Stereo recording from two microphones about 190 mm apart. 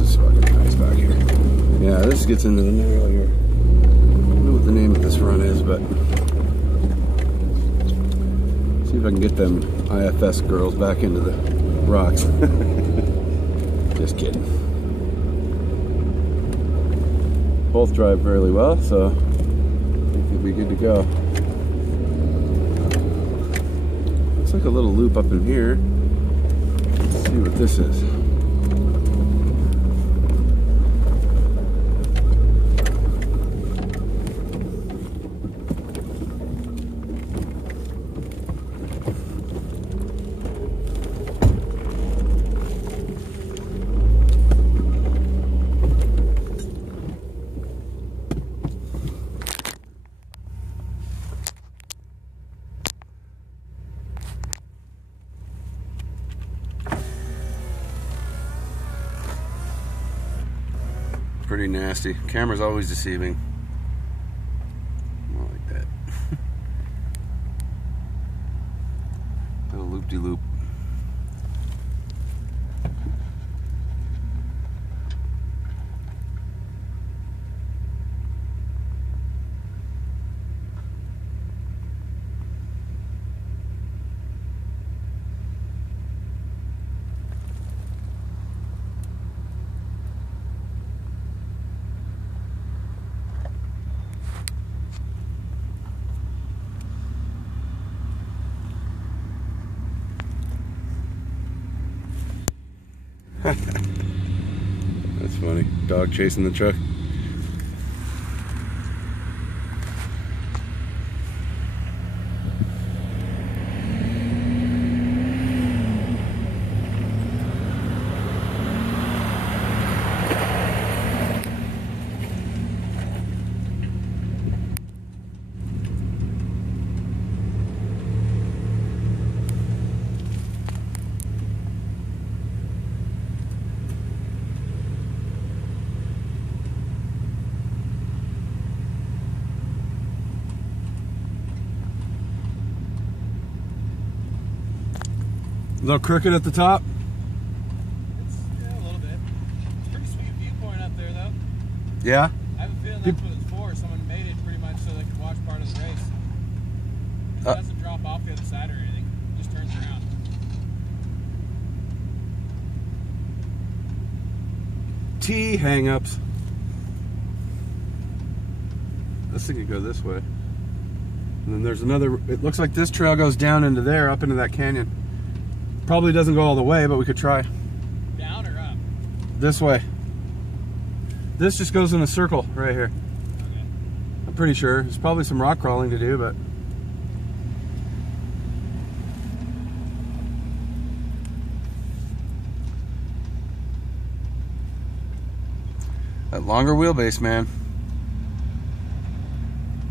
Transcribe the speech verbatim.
This fucking guy's back here. Yeah, this gets into the middle here. I don't know what the name of this run is, but see if I can get them I F S girls back into the rocks. Just kidding. Both drive fairly well, so I think they'll be good to go. Looks like a little loop up in here. Let's see what this is. Pretty nasty. Camera's always deceiving. Not like that. Little loop-de-loop. That's funny. Dog chasing the truck. A little crooked at the top? It's, yeah, a little bit. It's a pretty sweet viewpoint up there, though. Yeah? I have a feeling that's what it's for. Someone made it pretty much so they could watch part of the race. It uh, doesn't drop off the other side or anything. It just turns around. T hang-ups. This thing could go this way. And then there's another, it looks like this trail goes down into there, up into that canyon. Probably doesn't go all the way, but we could try. Down or up? This way. This just goes in a circle right here. Okay. I'm pretty sure. There's probably some rock crawling to do, but... that longer wheelbase, man.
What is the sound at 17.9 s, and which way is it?
Speech, 15° left (ahead or behind).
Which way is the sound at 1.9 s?
Centre (ahead or behind).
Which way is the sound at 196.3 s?
15° left (ahead or behind).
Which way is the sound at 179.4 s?
20° left (ahead or behind).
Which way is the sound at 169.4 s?
15° left (ahead or behind).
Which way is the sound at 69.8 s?
10° left (ahead or behind).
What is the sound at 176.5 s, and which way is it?
Speech, 15° left (ahead or behind).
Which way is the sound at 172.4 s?
15° left (ahead or behind).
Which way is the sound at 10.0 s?
5° left (ahead or behind).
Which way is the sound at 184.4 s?
15° left (ahead or behind).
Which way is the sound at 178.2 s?
25° left (ahead or behind).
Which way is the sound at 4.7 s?
5° left (ahead or behind).